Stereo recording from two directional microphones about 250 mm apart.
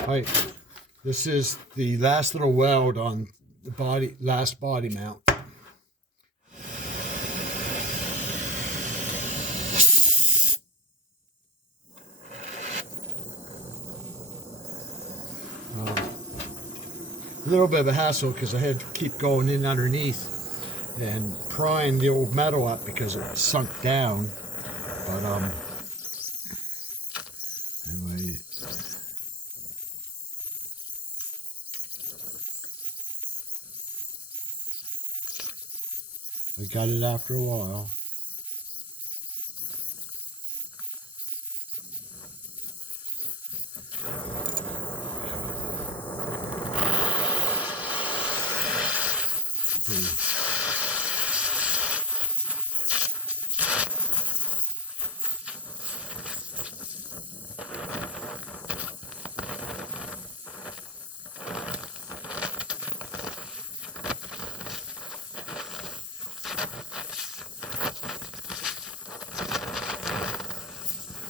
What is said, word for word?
Hi, this is the last little weld on the body, last body mount. Um, a little bit of a hassle because I had to keep going in underneath and prying the old metal up because it sunk down. But um, anyway. I got it after a while.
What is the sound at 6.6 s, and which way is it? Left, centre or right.
Steam, right.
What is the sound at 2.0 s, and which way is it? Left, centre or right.
Speech, right.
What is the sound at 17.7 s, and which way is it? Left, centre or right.
Speech, right.